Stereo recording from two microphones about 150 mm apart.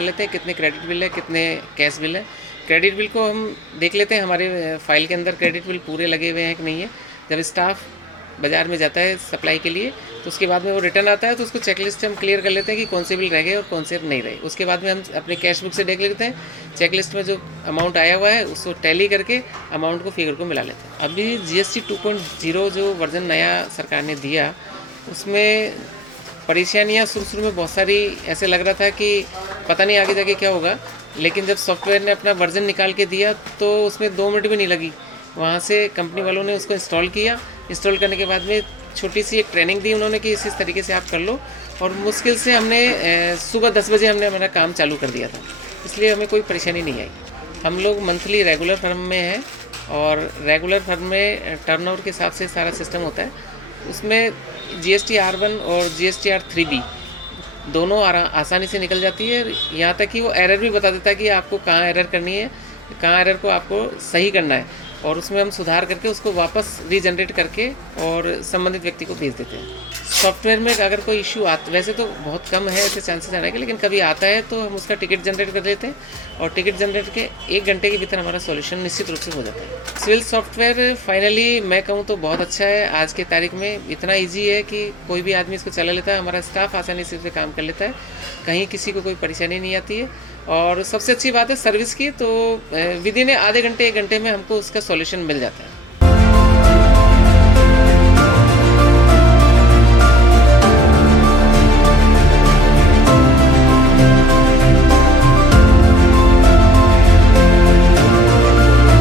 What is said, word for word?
लेते हैं कितने क्रेडिट बिल है, कितने कैश बिल है। क्रेडिट बिल को हम देख लेते हैं हमारे फाइल के अंदर क्रेडिट बिल पूरे लगे हुए हैं कि नहीं है। जब स्टाफ बाज़ार में जाता है सप्लाई के लिए तो उसके बाद में वो रिटर्न आता है तो उसको चेकलिस्ट हम क्लियर कर लेते हैं कि कौन से बिल रह गए और कौन से नहीं रहे। उसके बाद में हम अपने कैश बुक से देख लेते हैं, चेकलिस्ट में जो अमाउंट आया हुआ है उसको टैली करके अमाउंट को फिगर को मिला लेते हैं। अभी जीएसटी टू पॉइंट ज़ीरो जो वर्जन नया सरकार ने दिया उसमें परेशानियाँ शुरू शुरू में बहुत सारी ऐसे लग रहा था कि पता नहीं आगे जाके क्या होगा, लेकिन जब सॉफ्टवेयर ने अपना वर्जन निकाल के दिया तो उसमें दो मिनट भी नहीं लगी। वहाँ से कंपनी वालों ने उसको इंस्टॉल किया, इंस्टॉल करने के बाद में छोटी सी एक ट्रेनिंग दी उन्होंने कि इस इस तरीके से आप कर लो, और मुश्किल से हमने सुबह दस बजे हमने हमारा काम चालू कर दिया था, इसलिए हमें कोई परेशानी नहीं आई। हम लोग मंथली रेगुलर फर्म में हैं और रेगुलर फर्म में टर्नओवर के हिसाब से सारा सिस्टम होता है। उसमें जीएसटी आर वन और जीएसटी आर थ्री बी दोनों आसानी से निकल जाती है, यहाँ तक कि वो एरर भी बता देता है कि आपको कहाँ एरर करनी है, कहाँ एरर को आपको सही करना है, और उसमें हम सुधार करके उसको वापस रीजनरेट करके और संबंधित व्यक्ति को भेज देते हैं। सॉफ्टवेयर में अगर कोई इशू आता, वैसे तो बहुत कम है ऐसे चांसेस आने के, लेकिन कभी आता है तो हम उसका टिकट जनरेट कर देते हैं और टिकट जनरेट के एक घंटे के भीतर हमारा सॉल्यूशन निश्चित रूप से हो जाता है। सिविल सॉफ्टवेयर फाइनली मैं कहूँ तो बहुत अच्छा है। आज के तारीख में इतना ईजी है कि कोई भी आदमी इसको चला लेता है, हमारा स्टाफ आसानी से इस पर काम कर लेता है, कहीं किसी को कोई परेशानी नहीं आती है। और सबसे अच्छी बात है सर्विस की, तो विद इन आधे घंटे एक घंटे में हमको उसका सॉल्यूशन मिल जाता है।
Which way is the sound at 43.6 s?
55° left (ahead or behind).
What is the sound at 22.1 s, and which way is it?
Speech, 55° left (ahead or behind).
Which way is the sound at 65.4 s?
60° left (ahead or behind).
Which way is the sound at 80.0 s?
55° left (ahead or behind).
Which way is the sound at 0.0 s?
55° left (ahead or behind).